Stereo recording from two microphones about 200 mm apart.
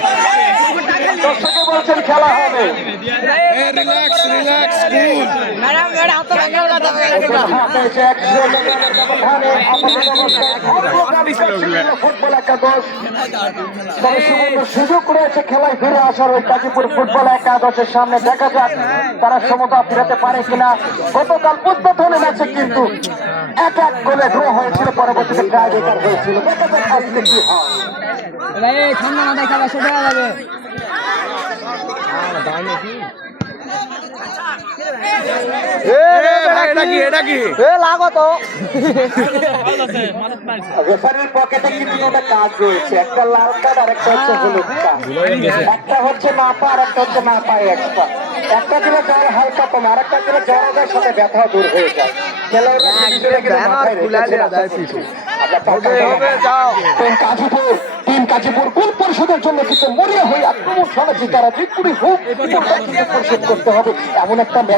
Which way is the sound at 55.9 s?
50° left (ahead or behind).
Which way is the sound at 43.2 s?
35° right (ahead or behind).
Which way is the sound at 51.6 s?
65° right (ahead or behind).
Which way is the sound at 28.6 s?
25° left (ahead or behind).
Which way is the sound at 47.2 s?
40° right (ahead or behind).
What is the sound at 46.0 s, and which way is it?
Speech, 30° right (ahead or behind).